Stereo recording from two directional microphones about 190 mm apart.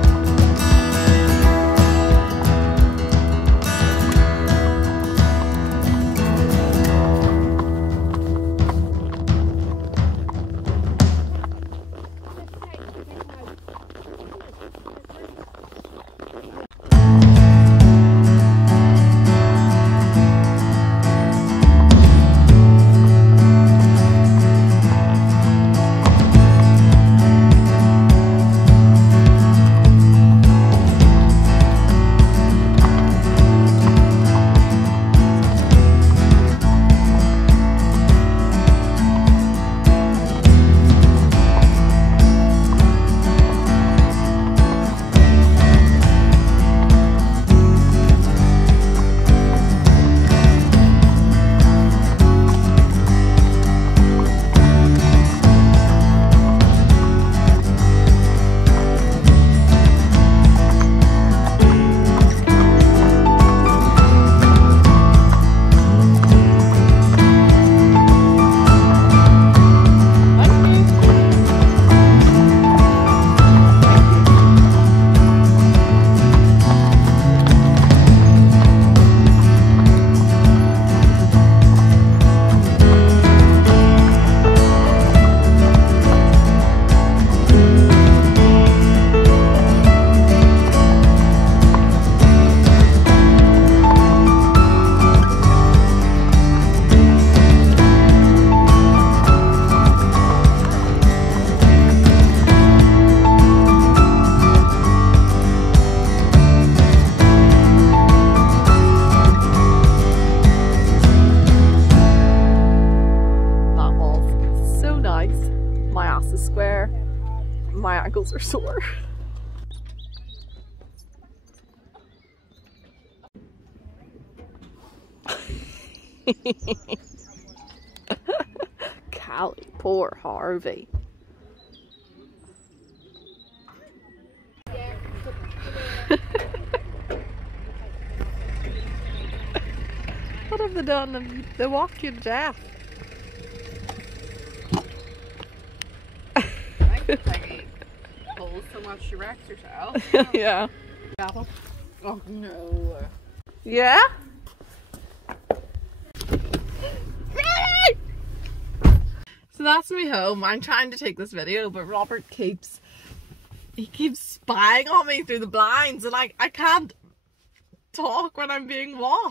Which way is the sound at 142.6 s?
60° left (ahead or behind).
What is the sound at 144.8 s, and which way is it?
Splinter, 65° left (ahead or behind).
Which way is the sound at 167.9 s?
10° left (ahead or behind).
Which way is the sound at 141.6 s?
10° left (ahead or behind).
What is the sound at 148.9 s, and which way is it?
Speech, 10° right (ahead or behind).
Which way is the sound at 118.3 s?
10° left (ahead or behind).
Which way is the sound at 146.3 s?
10° left (ahead or behind).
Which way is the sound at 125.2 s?
15° left (ahead or behind).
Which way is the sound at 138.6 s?
60° left (ahead or behind).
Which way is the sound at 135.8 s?
5° left (ahead or behind).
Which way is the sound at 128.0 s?
15° left (ahead or behind).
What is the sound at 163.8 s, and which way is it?
Speech, 5° left (ahead or behind).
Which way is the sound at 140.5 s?
15° left (ahead or behind).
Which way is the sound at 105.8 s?
Centre (ahead or behind).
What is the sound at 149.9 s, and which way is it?
Speech, 10° left (ahead or behind).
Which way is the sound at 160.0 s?
5° left (ahead or behind).